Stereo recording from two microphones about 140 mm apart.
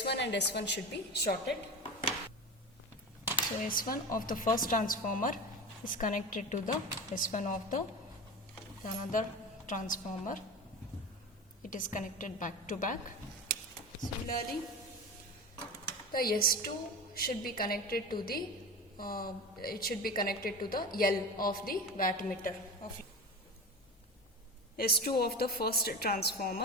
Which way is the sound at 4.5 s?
75° left (ahead or behind).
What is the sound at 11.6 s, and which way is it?
A woman's voice, 70° left (ahead or behind).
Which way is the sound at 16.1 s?
90° left.